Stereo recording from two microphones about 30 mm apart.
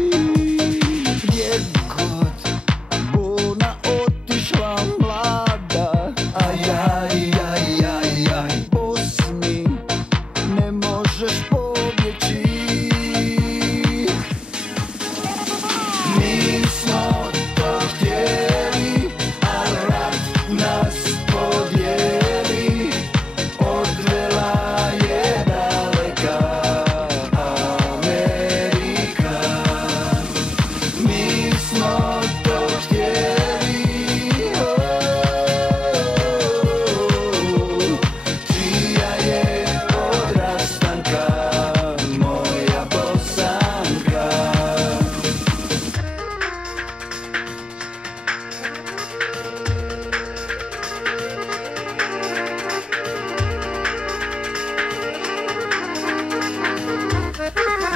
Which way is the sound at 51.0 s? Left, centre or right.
Right.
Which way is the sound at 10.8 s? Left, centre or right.
Right.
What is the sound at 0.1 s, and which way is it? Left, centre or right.
Music, right.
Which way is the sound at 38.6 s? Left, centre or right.
Right.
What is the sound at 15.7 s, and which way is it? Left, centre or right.
Music, right.